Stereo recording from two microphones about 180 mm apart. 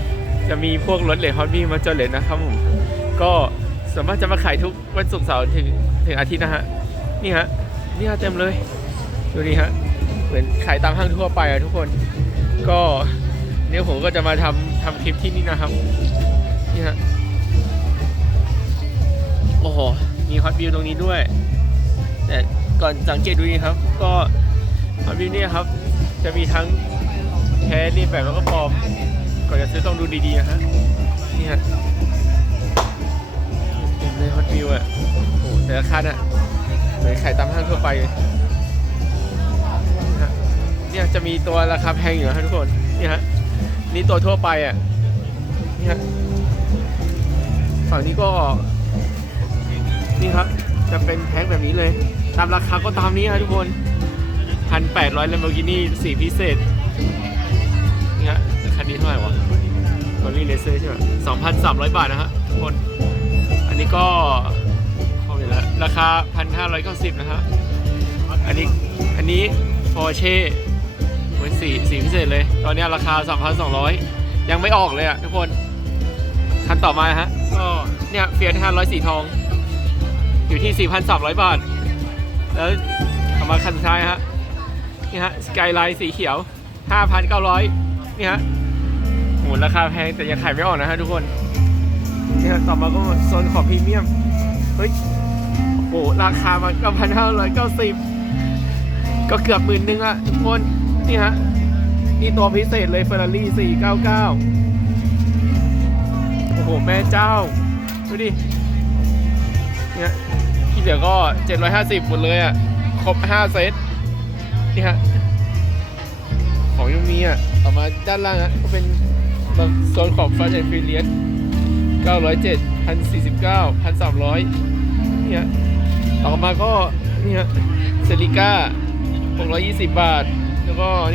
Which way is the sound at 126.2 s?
15° left (ahead or behind).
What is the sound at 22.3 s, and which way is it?
Speech, 10° right (ahead or behind).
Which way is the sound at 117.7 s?
25° left (ahead or behind).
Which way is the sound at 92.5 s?
15° left (ahead or behind).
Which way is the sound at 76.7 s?
Centre (ahead or behind).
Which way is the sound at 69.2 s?
Centre (ahead or behind).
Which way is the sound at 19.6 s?
Centre (ahead or behind).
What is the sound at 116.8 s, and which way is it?
Speech, 5° left (ahead or behind).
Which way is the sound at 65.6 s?
Centre (ahead or behind).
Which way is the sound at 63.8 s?
Centre (ahead or behind).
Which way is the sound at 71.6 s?
5° right (ahead or behind).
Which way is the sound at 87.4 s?
5° left (ahead or behind).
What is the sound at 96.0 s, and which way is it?
Speech, 10° left (ahead or behind).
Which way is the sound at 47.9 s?
15° left (ahead or behind).